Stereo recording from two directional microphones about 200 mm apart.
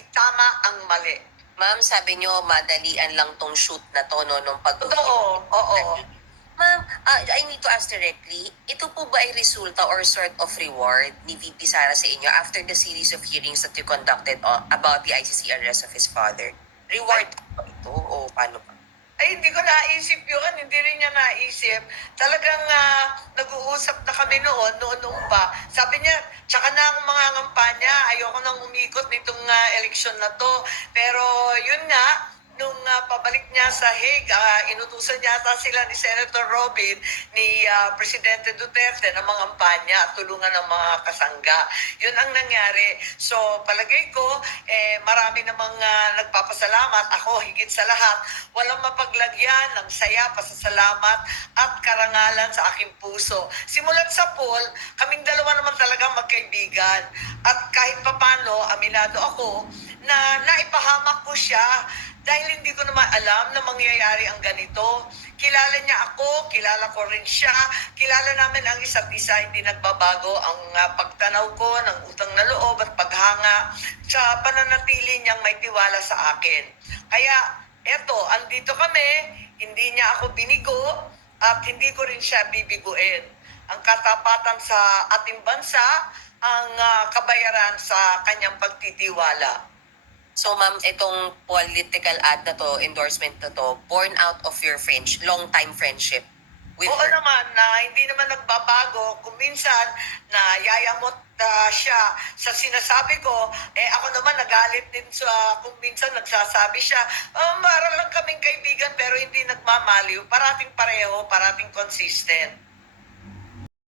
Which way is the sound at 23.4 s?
50° right (ahead or behind).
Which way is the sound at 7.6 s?
50° right (ahead or behind).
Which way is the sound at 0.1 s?
50° right (ahead or behind).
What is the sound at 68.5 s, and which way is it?
A woman's voice, 50° right (ahead or behind).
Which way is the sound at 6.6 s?
50° right (ahead or behind).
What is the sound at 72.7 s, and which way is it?
A man's voice, 50° right (ahead or behind).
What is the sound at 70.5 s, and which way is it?
Speech, 50° right (ahead or behind).